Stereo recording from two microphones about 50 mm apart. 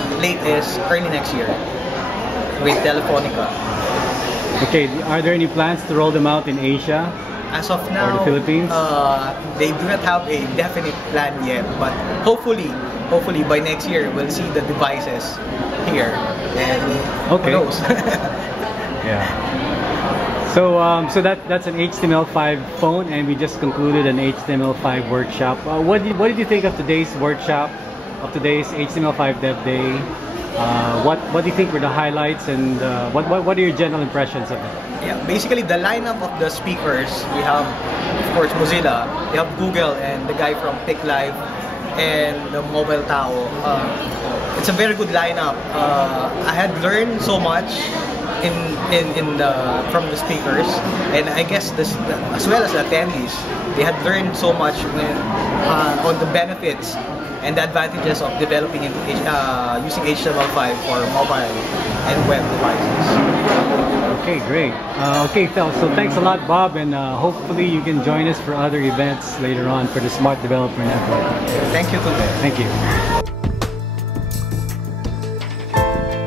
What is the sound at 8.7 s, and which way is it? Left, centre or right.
Speech, centre.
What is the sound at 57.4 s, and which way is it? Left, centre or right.
Speech, centre.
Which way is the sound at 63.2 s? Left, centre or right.
Right.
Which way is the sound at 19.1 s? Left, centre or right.
Centre.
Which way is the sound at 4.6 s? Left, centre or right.
Right.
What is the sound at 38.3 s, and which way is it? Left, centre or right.
A man's voice, centre.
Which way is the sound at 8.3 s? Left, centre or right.
Right.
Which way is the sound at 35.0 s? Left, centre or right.
Centre.